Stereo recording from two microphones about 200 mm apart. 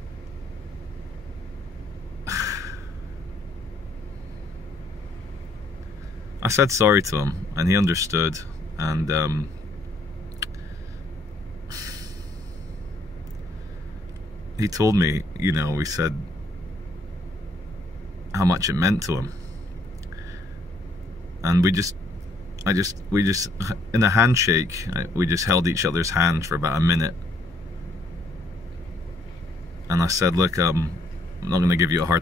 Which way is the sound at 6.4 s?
15° right (ahead or behind).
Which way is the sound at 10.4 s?
15° right (ahead or behind).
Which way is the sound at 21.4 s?
15° right (ahead or behind).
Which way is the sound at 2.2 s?
15° right (ahead or behind).